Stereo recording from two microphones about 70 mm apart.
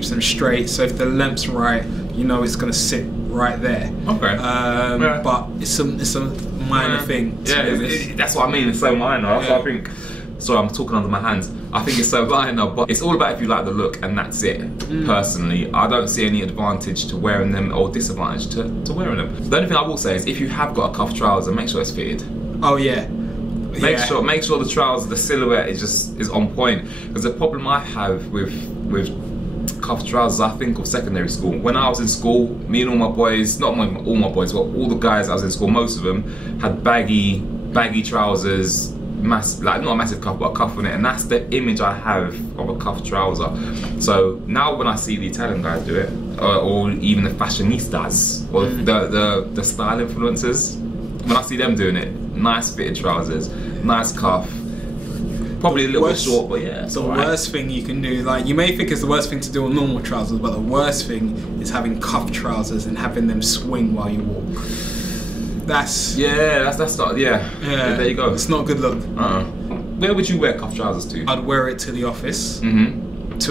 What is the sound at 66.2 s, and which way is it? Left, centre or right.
Speech, centre.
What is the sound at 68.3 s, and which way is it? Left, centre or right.
Speech, centre.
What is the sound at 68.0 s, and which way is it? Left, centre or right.
Speech, centre.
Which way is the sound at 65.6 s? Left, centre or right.
Centre.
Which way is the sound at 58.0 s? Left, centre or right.
Centre.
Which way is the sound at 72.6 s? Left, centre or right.
Centre.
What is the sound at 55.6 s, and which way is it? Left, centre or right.
Speech, centre.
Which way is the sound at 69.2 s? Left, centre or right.
Centre.